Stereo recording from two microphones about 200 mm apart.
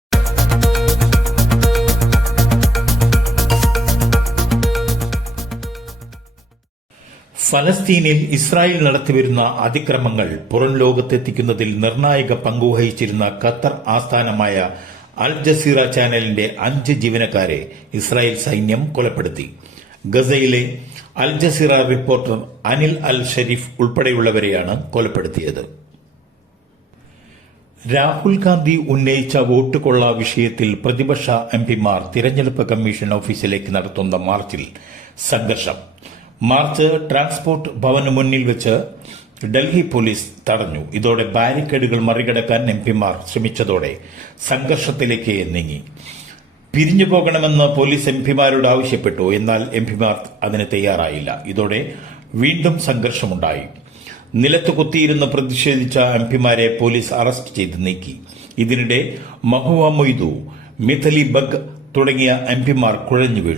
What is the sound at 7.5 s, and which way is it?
Speech, 45° right (ahead or behind).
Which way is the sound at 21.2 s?
45° right (ahead or behind).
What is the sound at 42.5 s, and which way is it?
A man's voice, 40° right (ahead or behind).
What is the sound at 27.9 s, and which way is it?
A man's voice, 40° right (ahead or behind).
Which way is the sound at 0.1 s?
Centre (ahead or behind).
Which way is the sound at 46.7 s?
40° right (ahead or behind).